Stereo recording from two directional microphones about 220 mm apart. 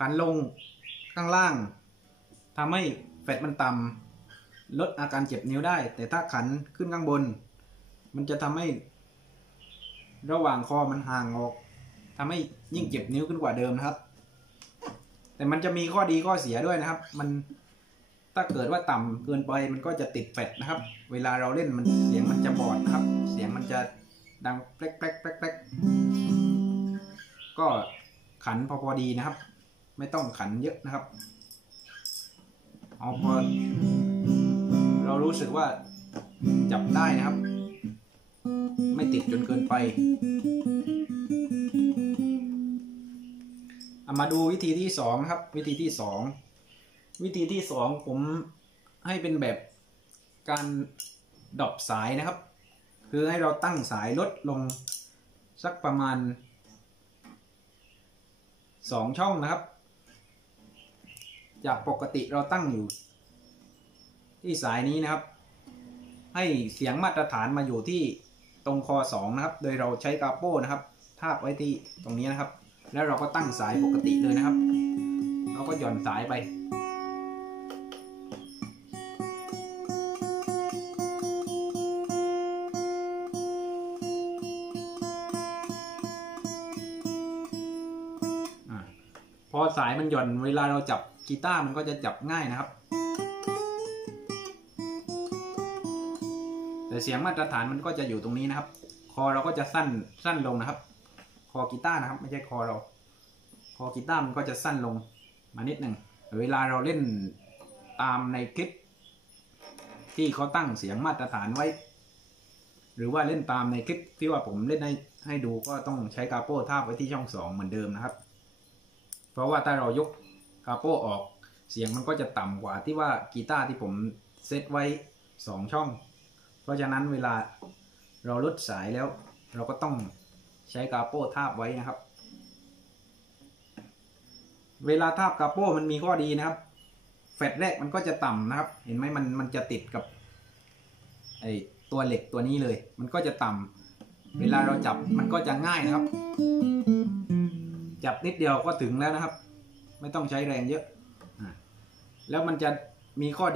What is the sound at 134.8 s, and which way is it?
Speech, 5° left (ahead or behind).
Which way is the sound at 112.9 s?
5° left (ahead or behind).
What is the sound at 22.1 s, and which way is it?
Music, centre (ahead or behind).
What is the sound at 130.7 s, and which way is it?
Speech, centre (ahead or behind).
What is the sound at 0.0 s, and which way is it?
Speech, 5° left (ahead or behind).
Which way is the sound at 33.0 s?
5° right (ahead or behind).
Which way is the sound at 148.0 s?
5° left (ahead or behind).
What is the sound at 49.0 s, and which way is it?
Speech, 5° left (ahead or behind).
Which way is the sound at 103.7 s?
5° left (ahead or behind).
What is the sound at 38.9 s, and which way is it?
Speech, 5° left (ahead or behind).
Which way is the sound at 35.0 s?
5° left (ahead or behind).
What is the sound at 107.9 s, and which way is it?
Speech, 5° left (ahead or behind).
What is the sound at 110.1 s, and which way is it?
Speech, 5° left (ahead or behind).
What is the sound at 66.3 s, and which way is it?
Speech, centre (ahead or behind).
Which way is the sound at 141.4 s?
5° left (ahead or behind).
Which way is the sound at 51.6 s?
Centre (ahead or behind).